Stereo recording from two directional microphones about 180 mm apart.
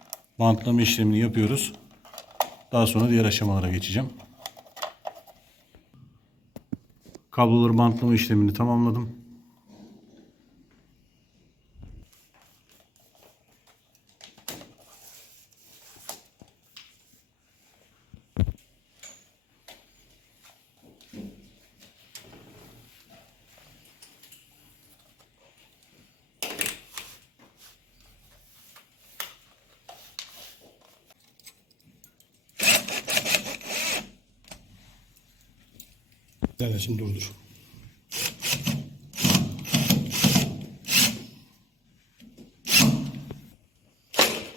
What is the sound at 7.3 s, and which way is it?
Speech, 10° right (ahead or behind).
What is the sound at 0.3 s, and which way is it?
Speech, 35° right (ahead or behind).